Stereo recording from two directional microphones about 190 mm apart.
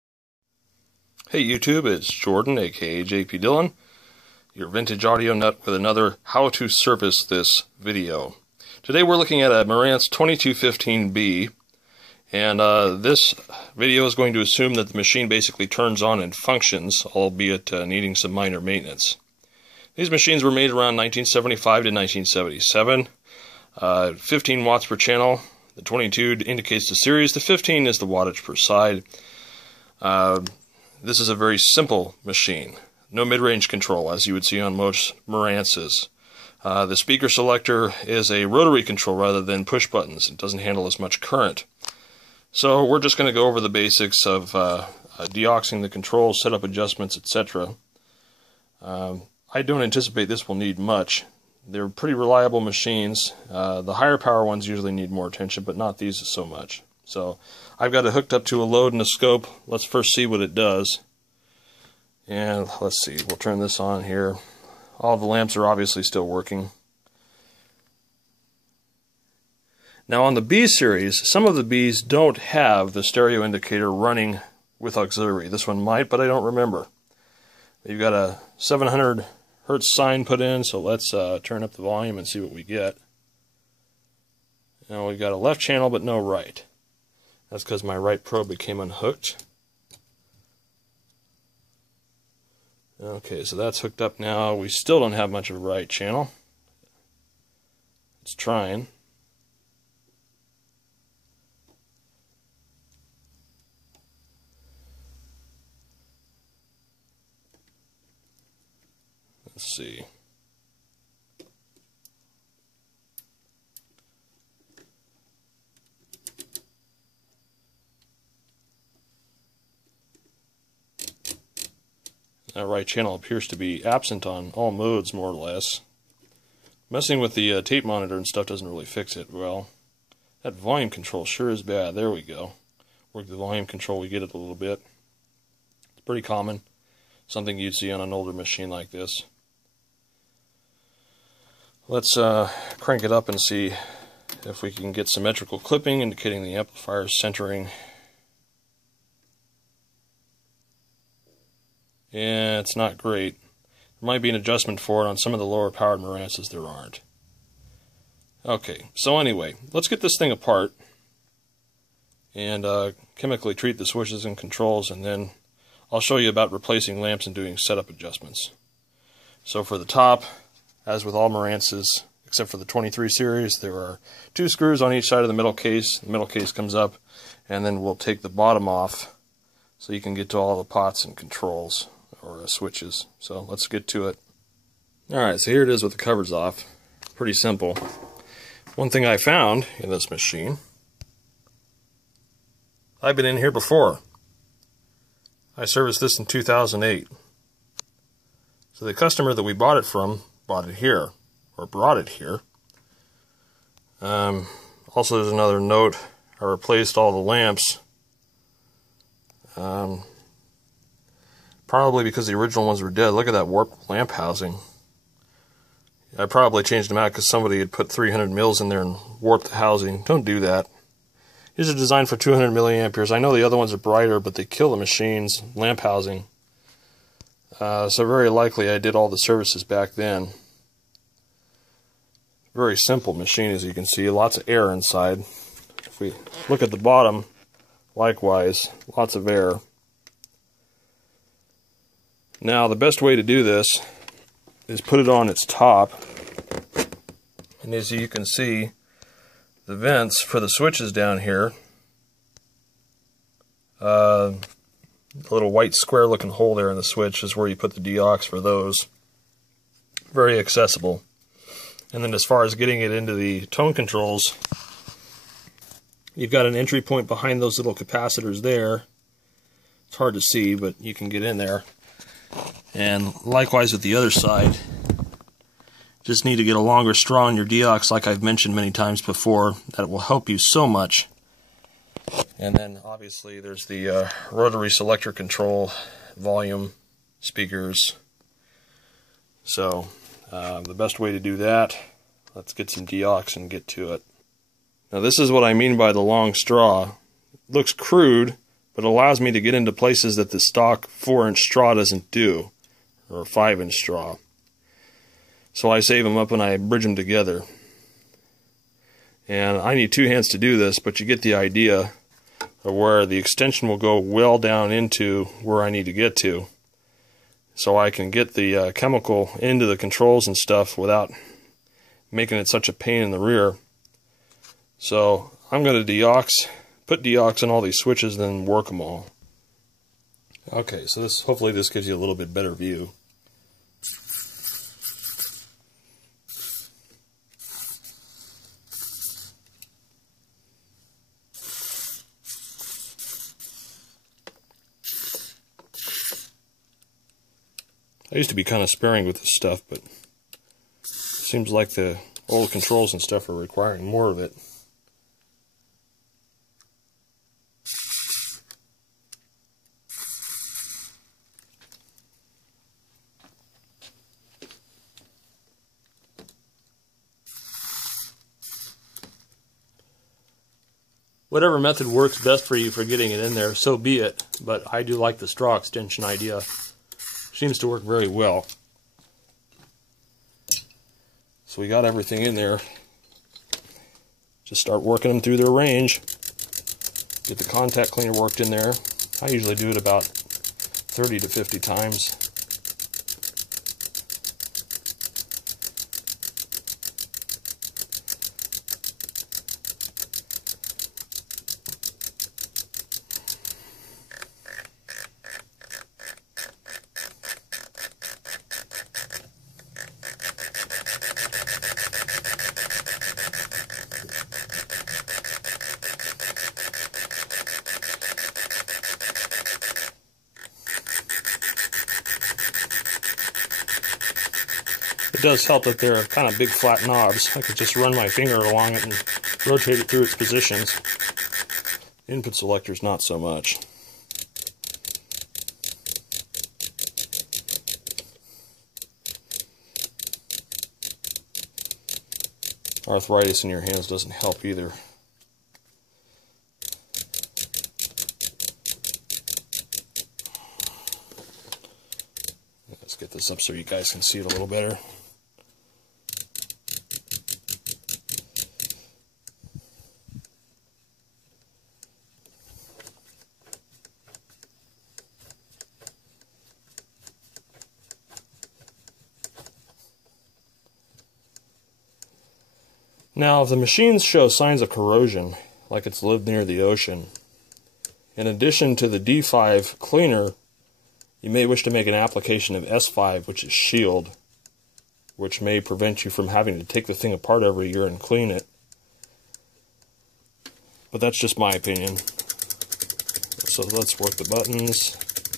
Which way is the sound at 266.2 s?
Centre (ahead or behind).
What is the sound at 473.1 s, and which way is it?
Speech, 50° left (ahead or behind).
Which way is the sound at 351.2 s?
50° left (ahead or behind).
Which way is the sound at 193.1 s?
Centre (ahead or behind).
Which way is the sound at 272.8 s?
Centre (ahead or behind).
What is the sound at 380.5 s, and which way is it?
Tick, 30° left (ahead or behind).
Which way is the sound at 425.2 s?
55° left (ahead or behind).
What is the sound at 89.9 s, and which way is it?
Tick-tock, 50° right (ahead or behind).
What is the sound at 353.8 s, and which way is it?
Speech, 50° left (ahead or behind).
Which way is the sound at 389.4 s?
40° left (ahead or behind).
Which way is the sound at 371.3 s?
15° left (ahead or behind).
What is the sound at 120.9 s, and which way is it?
Tick-tock, 40° right (ahead or behind).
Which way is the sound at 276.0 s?
5° left (ahead or behind).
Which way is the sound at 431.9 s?
55° left (ahead or behind).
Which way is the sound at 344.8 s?
Centre (ahead or behind).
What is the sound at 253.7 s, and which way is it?
Speech, centre (ahead or behind).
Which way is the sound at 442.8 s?
50° left (ahead or behind).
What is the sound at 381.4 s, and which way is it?
Speech, 55° left (ahead or behind).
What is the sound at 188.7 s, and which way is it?
Speech, centre (ahead or behind).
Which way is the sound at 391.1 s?
50° left (ahead or behind).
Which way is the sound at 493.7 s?
35° left (ahead or behind).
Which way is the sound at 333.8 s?
15° left (ahead or behind).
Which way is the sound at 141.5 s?
Centre (ahead or behind).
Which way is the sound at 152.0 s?
Centre (ahead or behind).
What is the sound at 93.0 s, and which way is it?
Speech, 15° right (ahead or behind).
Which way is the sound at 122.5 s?
Centre (ahead or behind).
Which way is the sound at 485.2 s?
50° left (ahead or behind).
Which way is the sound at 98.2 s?
Centre (ahead or behind).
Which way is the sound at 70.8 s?
5° left (ahead or behind).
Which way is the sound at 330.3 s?
50° left (ahead or behind).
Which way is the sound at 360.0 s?
10° left (ahead or behind).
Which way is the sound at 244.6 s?
15° left (ahead or behind).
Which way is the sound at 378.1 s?
50° left (ahead or behind).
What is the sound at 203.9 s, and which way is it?
Speech, 5° left (ahead or behind).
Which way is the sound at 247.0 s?
Centre (ahead or behind).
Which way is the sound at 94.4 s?
5° right (ahead or behind).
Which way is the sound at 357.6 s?
10° left (ahead or behind).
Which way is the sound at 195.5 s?
Centre (ahead or behind).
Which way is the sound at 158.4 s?
Centre (ahead or behind).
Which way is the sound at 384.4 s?
40° left (ahead or behind).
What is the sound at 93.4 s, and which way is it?
Speech, 5° right (ahead or behind).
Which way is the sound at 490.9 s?
40° left (ahead or behind).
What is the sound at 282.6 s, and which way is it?
Speech, 20° left (ahead or behind).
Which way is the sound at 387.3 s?
55° left (ahead or behind).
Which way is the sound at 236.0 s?
10° left (ahead or behind).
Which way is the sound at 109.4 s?
5° left (ahead or behind).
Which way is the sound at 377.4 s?
15° left (ahead or behind).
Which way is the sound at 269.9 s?
Centre (ahead or behind).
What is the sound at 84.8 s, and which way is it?
Speech, centre (ahead or behind).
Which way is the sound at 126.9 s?
Centre (ahead or behind).